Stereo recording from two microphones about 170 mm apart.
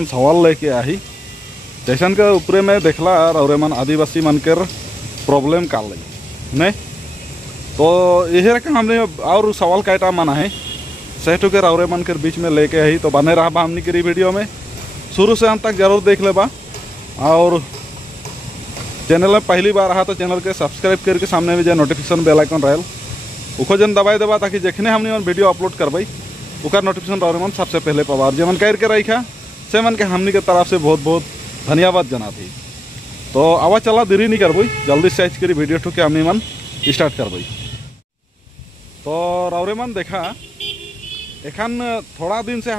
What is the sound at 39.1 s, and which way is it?
Speech, 5° left (ahead or behind).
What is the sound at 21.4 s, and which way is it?
Speech, centre (ahead or behind).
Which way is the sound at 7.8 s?
Centre (ahead or behind).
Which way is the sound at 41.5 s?
Centre (ahead or behind).